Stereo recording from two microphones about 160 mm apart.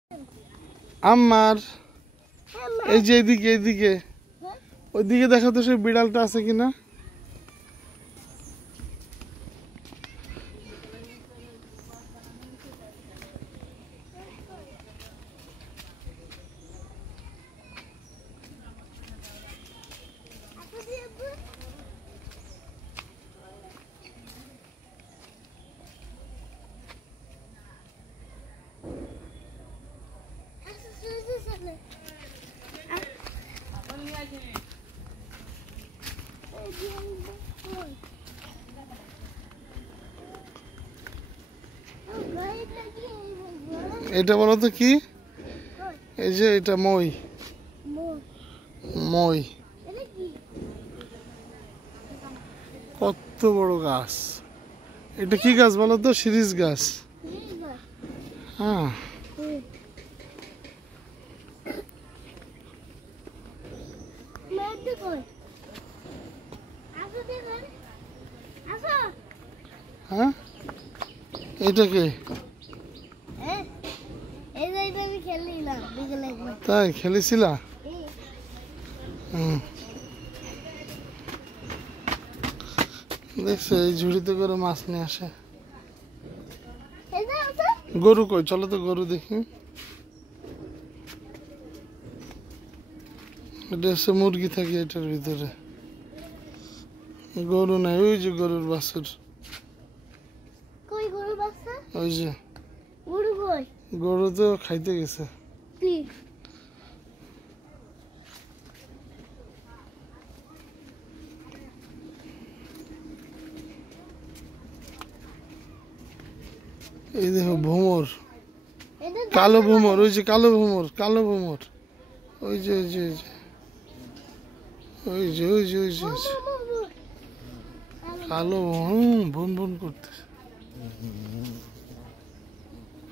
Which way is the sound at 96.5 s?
20° left (ahead or behind).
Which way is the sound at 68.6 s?
55° right (ahead or behind).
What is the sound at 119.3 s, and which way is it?
A man's voice, 5° left (ahead or behind).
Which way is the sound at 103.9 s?
15° left (ahead or behind).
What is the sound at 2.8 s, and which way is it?
Speech, 5° left (ahead or behind).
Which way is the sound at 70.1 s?
20° left (ahead or behind).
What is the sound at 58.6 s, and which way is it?
Speech, centre (ahead or behind).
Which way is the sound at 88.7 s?
5° left (ahead or behind).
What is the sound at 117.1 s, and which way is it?
A man's voice, 15° left (ahead or behind).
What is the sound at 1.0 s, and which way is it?
Speech, centre (ahead or behind).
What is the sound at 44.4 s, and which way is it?
Speech, centre (ahead or behind).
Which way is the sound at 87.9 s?
10° left (ahead or behind).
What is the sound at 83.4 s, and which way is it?
Speech, 5° right (ahead or behind).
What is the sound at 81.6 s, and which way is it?
Train, 45° right (ahead or behind).